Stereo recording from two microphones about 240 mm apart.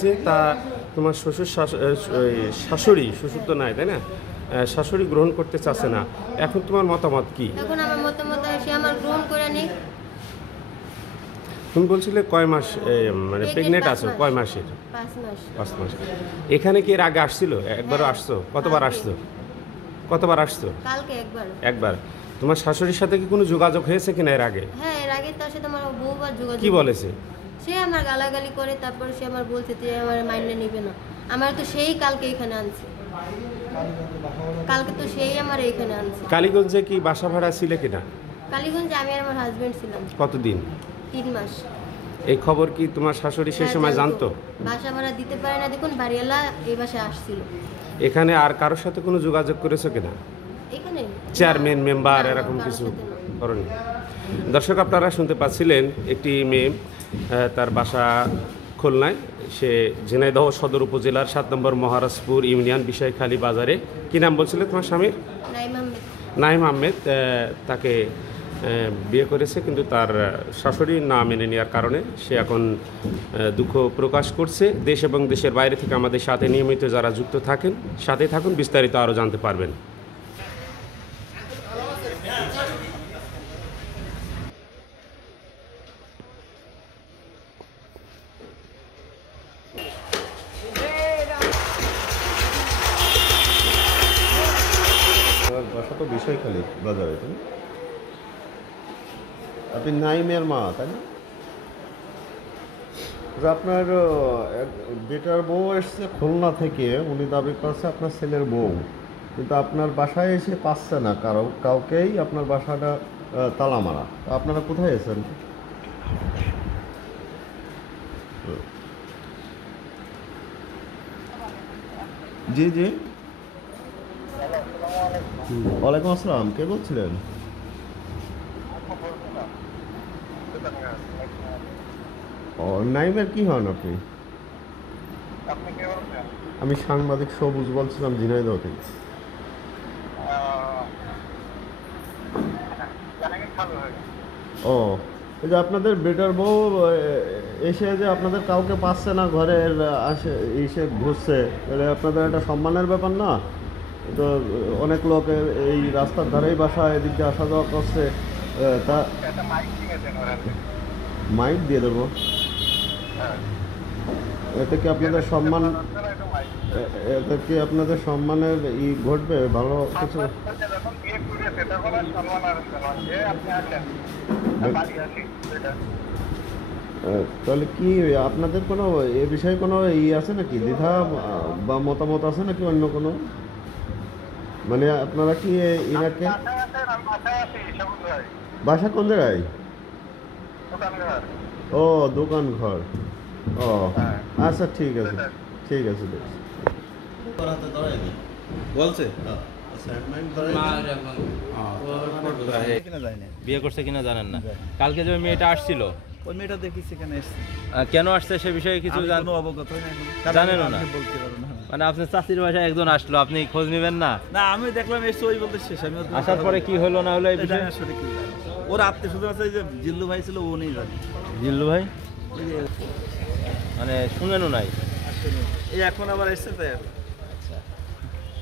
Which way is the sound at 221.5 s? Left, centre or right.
Right.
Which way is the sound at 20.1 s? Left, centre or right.
Centre.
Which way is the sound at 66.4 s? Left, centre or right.
Centre.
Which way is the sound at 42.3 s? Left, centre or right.
Centre.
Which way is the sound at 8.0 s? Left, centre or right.
Centre.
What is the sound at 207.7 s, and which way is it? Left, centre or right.
A man's voice, left.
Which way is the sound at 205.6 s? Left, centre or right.
Left.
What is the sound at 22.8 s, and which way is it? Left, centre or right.
A man's voice, centre.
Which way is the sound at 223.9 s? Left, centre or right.
Right.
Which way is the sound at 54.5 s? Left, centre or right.
Centre.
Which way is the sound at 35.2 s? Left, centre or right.
Centre.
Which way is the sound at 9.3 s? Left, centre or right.
Centre.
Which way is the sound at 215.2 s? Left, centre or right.
Left.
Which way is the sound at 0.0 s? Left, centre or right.
Centre.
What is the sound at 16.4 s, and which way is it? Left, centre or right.
A man's voice, centre.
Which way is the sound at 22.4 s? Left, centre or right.
Centre.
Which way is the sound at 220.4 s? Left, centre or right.
Left.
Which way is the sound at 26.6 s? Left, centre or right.
Centre.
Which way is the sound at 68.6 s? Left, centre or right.
Centre.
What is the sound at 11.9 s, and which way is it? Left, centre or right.
A man's voice, centre.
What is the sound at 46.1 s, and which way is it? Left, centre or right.
A child's voice, centre.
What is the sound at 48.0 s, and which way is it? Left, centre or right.
A man's voice, centre.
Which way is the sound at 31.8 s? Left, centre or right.
Centre.